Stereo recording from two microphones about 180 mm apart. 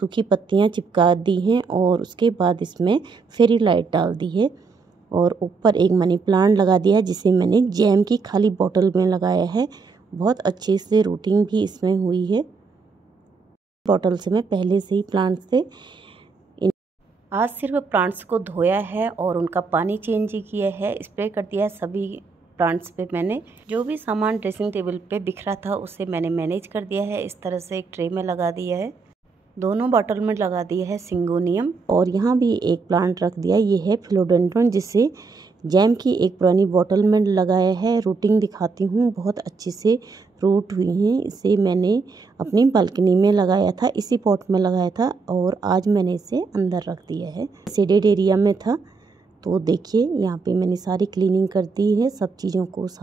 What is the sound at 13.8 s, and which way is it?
Speech, 25° right (ahead or behind).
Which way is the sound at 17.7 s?
10° right (ahead or behind).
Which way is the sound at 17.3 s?
10° right (ahead or behind).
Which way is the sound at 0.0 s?
25° right (ahead or behind).